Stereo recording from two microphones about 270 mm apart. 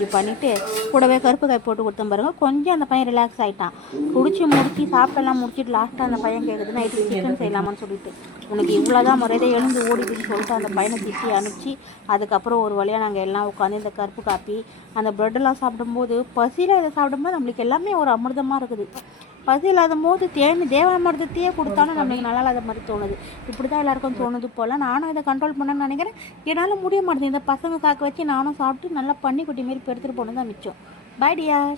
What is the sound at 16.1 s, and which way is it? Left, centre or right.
A woman's voice, left.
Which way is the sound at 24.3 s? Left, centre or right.
Centre.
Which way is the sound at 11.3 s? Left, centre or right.
Left.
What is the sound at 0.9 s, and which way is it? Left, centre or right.
A woman's voice, left.